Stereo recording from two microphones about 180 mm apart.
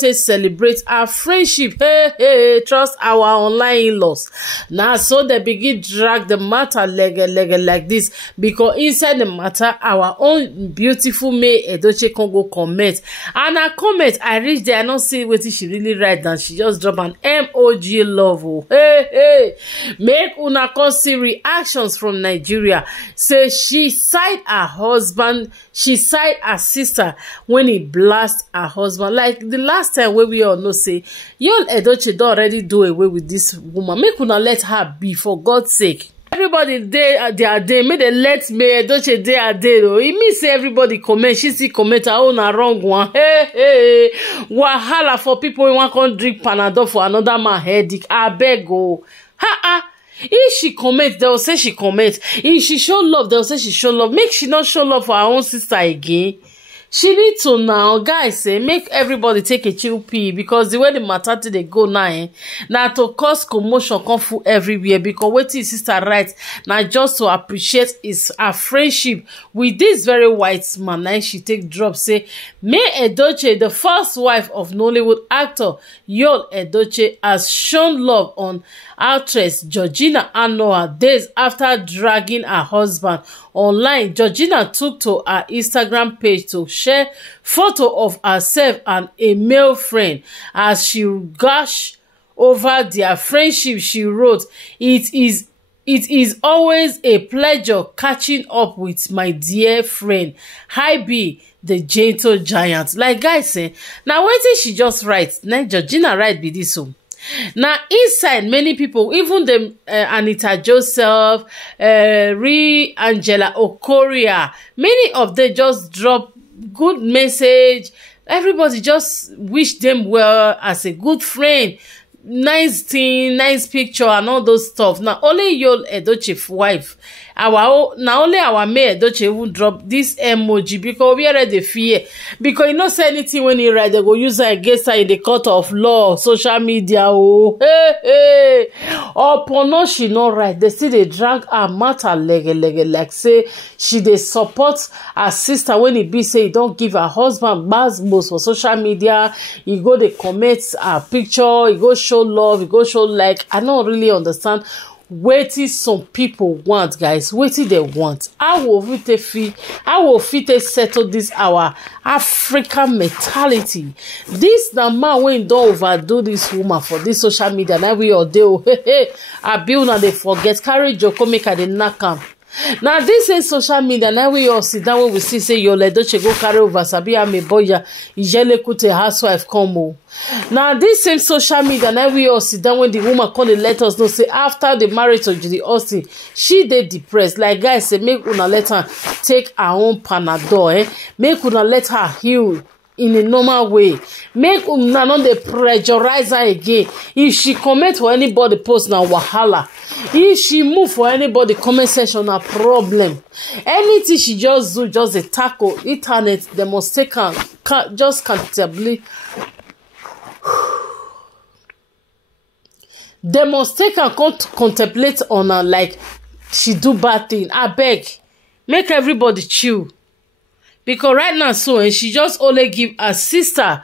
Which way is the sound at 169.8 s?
15° right (ahead or behind).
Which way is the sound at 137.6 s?
30° right (ahead or behind).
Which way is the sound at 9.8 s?
20° right (ahead or behind).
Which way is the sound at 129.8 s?
Centre (ahead or behind).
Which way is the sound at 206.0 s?
25° right (ahead or behind).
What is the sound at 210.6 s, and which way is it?
Snort, 25° right (ahead or behind).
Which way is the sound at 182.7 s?
15° right (ahead or behind).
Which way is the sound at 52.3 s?
20° right (ahead or behind).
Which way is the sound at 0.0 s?
20° right (ahead or behind).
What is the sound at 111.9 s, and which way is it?
Speech, 5° right (ahead or behind).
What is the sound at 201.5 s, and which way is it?
A woman's voice, 30° right (ahead or behind).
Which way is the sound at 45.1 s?
15° right (ahead or behind).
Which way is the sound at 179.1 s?
20° right (ahead or behind).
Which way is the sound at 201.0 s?
30° right (ahead or behind).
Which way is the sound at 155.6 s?
10° right (ahead or behind).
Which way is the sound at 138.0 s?
Centre (ahead or behind).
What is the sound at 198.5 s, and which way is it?
Speech, 25° right (ahead or behind).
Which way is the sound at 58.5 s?
5° right (ahead or behind).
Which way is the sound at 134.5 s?
Centre (ahead or behind).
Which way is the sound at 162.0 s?
Centre (ahead or behind).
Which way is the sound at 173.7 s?
25° right (ahead or behind).